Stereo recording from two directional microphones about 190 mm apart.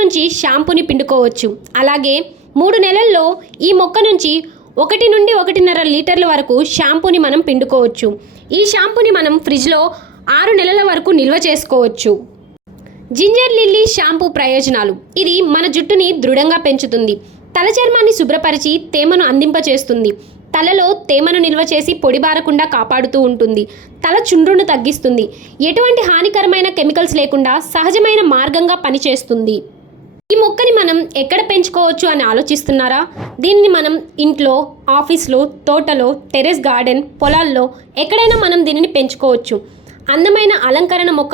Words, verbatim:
నుంచి షాంపూని పిండుకోవచ్చు. అలాగే మూడు నెలల్లో ఈ మొక్క నుంచి ఒకటి నుండి ఒకటిన్నర లీటర్ల వరకు షాంపూని మనం పిండుకోవచ్చు. ఈ షాంపూని మనం ఫ్రిడ్జ్లో ఆరు నెలల వరకు నిల్వ చేసుకోవచ్చు. జింజర్ లిల్లీ షాంపూ ప్రయోజనాలు. ఇది మన జుట్టుని దృఢంగా పెంచుతుంది, తల చర్మాన్ని శుభ్రపరిచి తేమను అందింపచేస్తుంది, తలలో తేమను నిల్వ చేసి పొడిబారకుండా కాపాడుతూ ఉంటుంది, తల చుండ్రును తగ్గిస్తుంది, ఎటువంటి హానికరమైన కెమికల్స్ లేకుండా సహజమైన మార్గంగా పనిచేస్తుంది. ఈ మొక్కని మనం ఎక్కడ పెంచుకోవచ్చు అని ఆలోచిస్తున్నారా? దీన్ని మనం ఇంట్లో, ఆఫీస్లో, తోటలో, టెర్రస్ గార్డెన్, పొలాల్లో ఎక్కడైనా మనం దీనిని పెంచుకోవచ్చు. అందమైన అలంకరణ మొక్క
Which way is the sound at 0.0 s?
40° right (ahead or behind).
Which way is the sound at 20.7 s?
45° right (ahead or behind).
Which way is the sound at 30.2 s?
50° right (ahead or behind).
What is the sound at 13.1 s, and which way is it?
A woman's voice, 45° right (ahead or behind).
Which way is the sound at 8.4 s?
60° right (ahead or behind).